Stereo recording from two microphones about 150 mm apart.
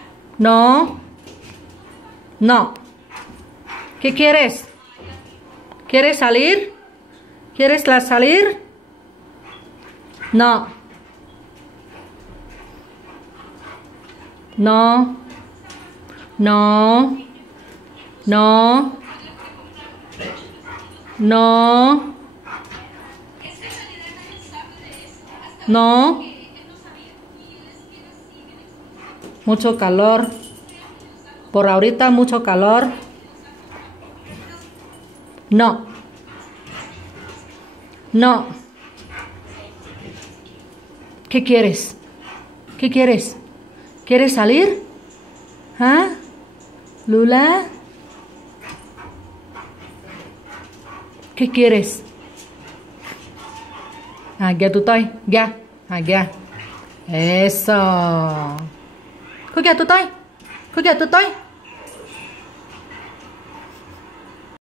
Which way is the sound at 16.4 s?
5° left (ahead or behind).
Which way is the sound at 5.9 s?
10° left (ahead or behind).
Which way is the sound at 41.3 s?
5° left (ahead or behind).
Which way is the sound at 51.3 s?
5° left (ahead or behind).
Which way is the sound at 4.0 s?
5° left (ahead or behind).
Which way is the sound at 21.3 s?
5° left (ahead or behind).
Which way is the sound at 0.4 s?
5° left (ahead or behind).